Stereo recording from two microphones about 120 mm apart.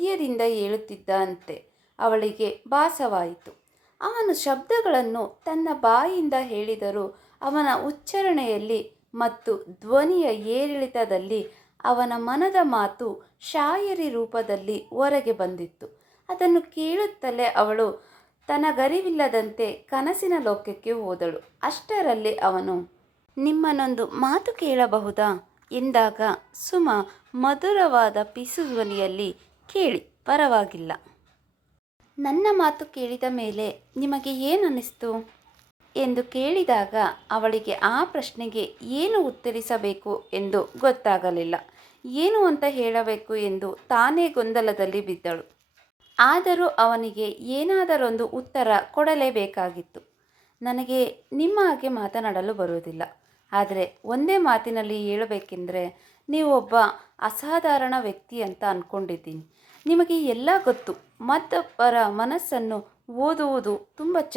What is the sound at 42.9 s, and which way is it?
A woman's voice, 5° left (ahead or behind).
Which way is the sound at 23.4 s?
15° right (ahead or behind).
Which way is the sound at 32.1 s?
5° left (ahead or behind).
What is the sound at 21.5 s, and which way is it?
Speech, 15° left (ahead or behind).